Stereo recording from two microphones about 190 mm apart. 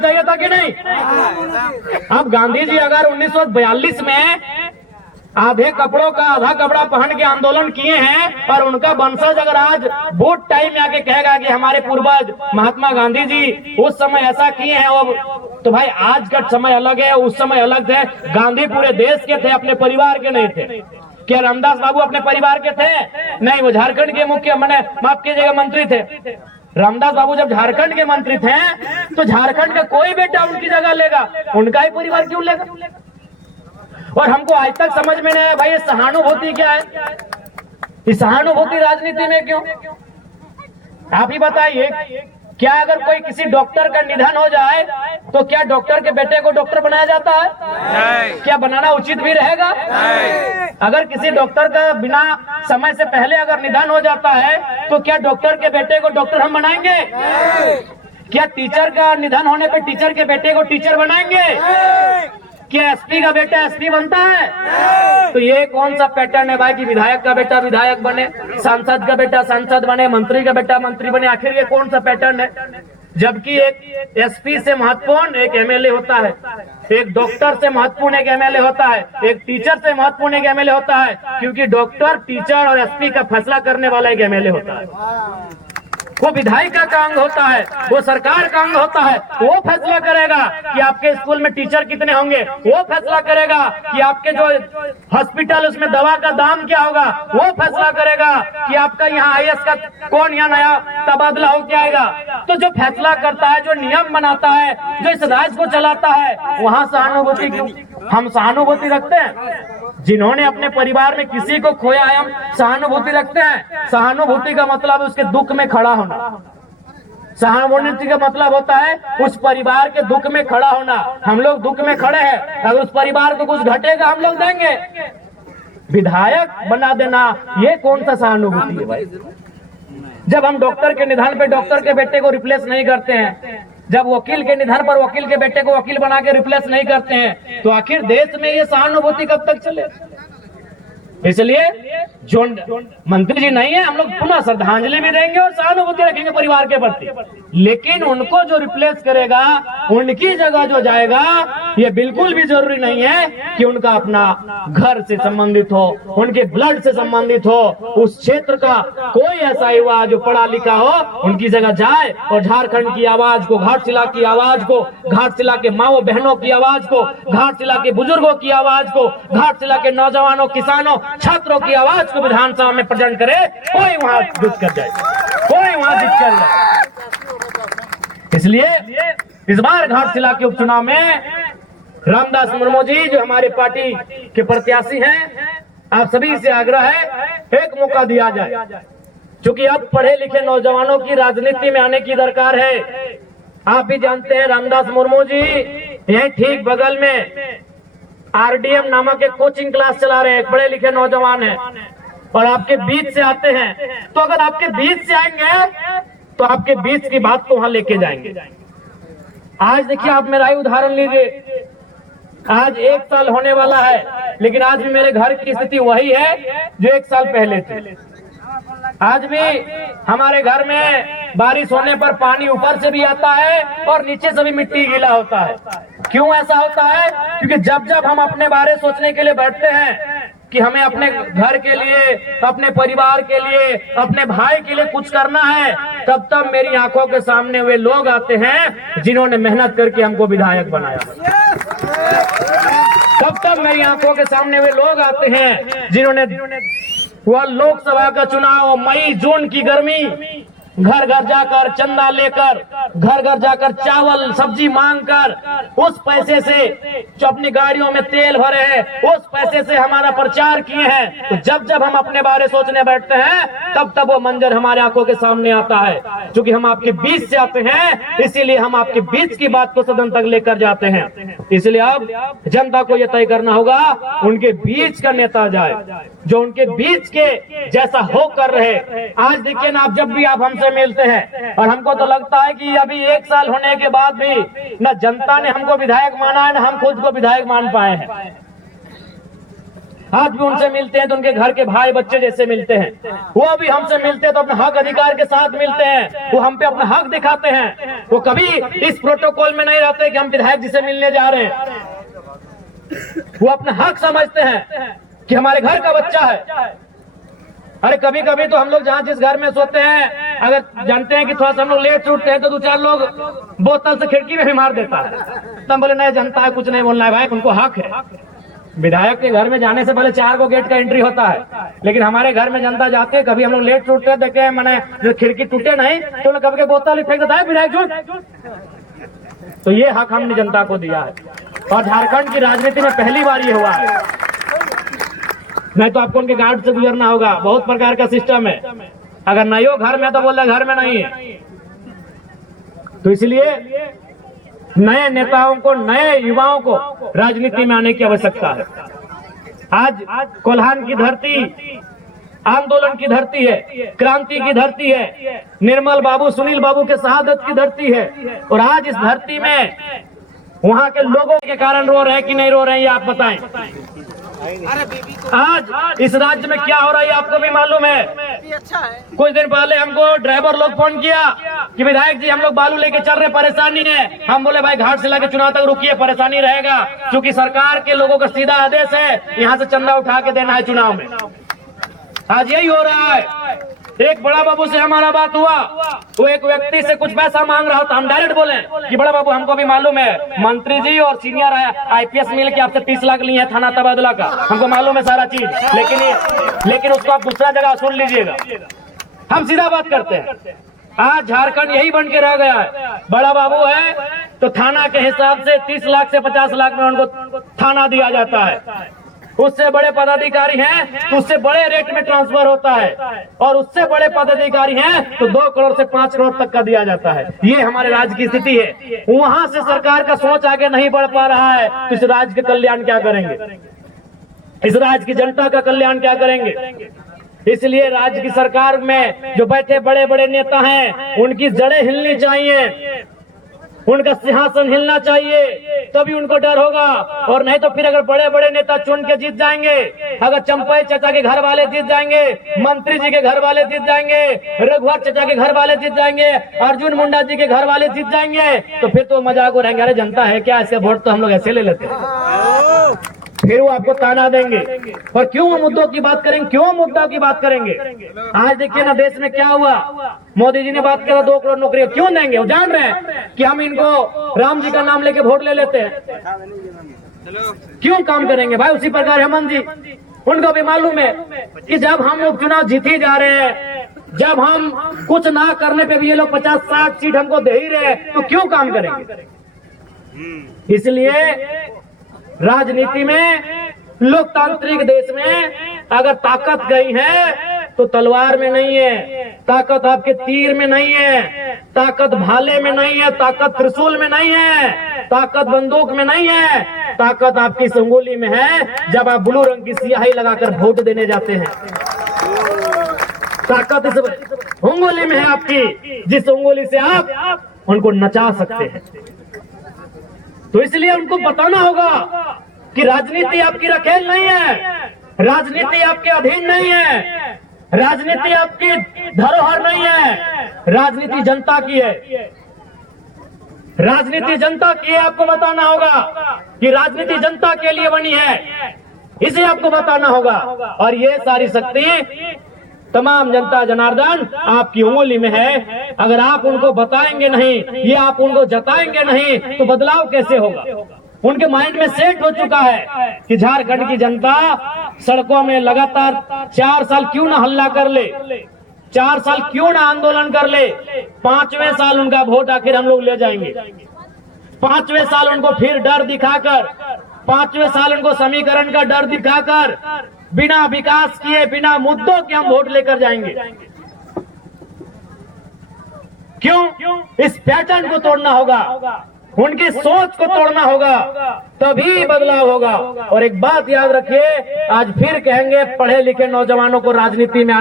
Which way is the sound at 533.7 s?
35° right (ahead or behind).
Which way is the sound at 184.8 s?
20° right (ahead or behind).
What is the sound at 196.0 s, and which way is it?
A man's voice, 10° right (ahead or behind).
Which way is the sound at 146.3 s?
35° right (ahead or behind).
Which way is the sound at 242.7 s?
35° left (ahead or behind).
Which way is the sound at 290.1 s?
35° right (ahead or behind).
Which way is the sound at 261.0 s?
35° right (ahead or behind).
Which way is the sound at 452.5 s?
55° right (ahead or behind).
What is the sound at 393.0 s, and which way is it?
A man's voice, 15° right (ahead or behind).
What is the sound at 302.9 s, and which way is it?
Speech, 60° right (ahead or behind).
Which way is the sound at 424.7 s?
40° right (ahead or behind).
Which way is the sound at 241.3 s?
45° left (ahead or behind).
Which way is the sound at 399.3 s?
20° right (ahead or behind).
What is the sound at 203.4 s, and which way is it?
A man's voice, 10° right (ahead or behind).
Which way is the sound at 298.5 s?
40° right (ahead or behind).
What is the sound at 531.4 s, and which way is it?
A man's voice, 35° right (ahead or behind).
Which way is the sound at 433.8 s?
30° right (ahead or behind).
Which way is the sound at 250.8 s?
35° right (ahead or behind).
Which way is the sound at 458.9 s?
40° left (ahead or behind).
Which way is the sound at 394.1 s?
15° left (ahead or behind).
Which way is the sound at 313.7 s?
35° right (ahead or behind).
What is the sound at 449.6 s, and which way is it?
A man's voice, 35° right (ahead or behind).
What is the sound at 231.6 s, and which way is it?
A man's voice, 25° right (ahead or behind).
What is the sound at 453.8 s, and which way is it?
A man's voice, 35° right (ahead or behind).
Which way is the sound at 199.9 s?
15° right (ahead or behind).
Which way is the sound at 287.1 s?
30° right (ahead or behind).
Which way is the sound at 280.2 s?
35° right (ahead or behind).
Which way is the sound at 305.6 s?
40° right (ahead or behind).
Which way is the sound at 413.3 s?
35° right (ahead or behind).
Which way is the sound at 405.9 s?
25° right (ahead or behind).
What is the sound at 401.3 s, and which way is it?
A man's voice, 15° right (ahead or behind).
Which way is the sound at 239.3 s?
20° right (ahead or behind).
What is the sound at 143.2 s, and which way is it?
A man's voice, 35° right (ahead or behind).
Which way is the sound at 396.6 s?
20° right (ahead or behind).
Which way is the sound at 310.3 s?
35° right (ahead or behind).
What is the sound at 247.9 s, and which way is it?
A man's voice, 30° right (ahead or behind).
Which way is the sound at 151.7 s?
35° right (ahead or behind).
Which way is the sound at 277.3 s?
35° right (ahead or behind).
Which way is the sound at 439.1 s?
35° right (ahead or behind).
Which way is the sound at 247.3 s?
15° right (ahead or behind).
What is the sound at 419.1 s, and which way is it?
Speech, 40° right (ahead or behind).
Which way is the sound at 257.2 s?
35° right (ahead or behind).